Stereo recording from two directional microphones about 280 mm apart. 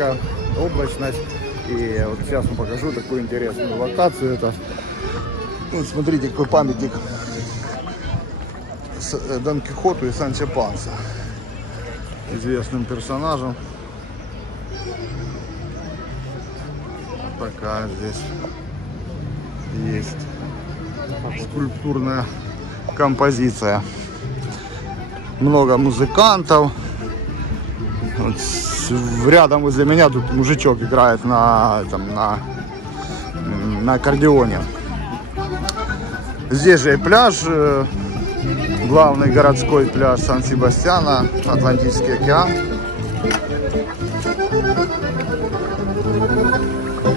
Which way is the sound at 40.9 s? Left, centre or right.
Centre.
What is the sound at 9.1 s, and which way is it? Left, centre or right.
Speech, centre.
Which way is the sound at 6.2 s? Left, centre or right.
Centre.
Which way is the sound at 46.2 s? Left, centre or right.
Right.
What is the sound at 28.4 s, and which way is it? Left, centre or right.
Speech, right.